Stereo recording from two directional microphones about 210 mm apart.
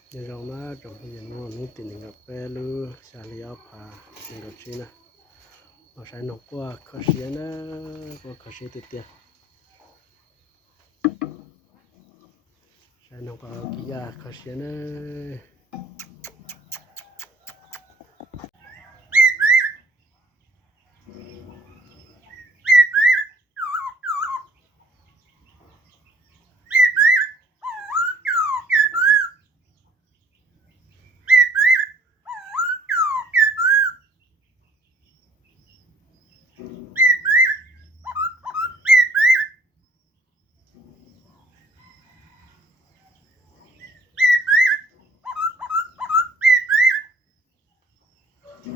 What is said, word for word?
เดี๋ยวเรามาจงเห็นว่านู้ติดหนึ่งกับแปรลูชาลีอัลพาหนึ่งกับชีนะเราใช้หนกกว่าข้อเสียนะกว่าข้อเสียติดเตี้ยใช้หนกกว่ากี่ยาข้อเสียนะ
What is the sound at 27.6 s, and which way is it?
Dog, centre (ahead or behind).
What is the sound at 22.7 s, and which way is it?
Whistle, centre (ahead or behind).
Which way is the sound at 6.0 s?
15° left (ahead or behind).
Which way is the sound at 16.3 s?
10° left (ahead or behind).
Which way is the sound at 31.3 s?
Centre (ahead or behind).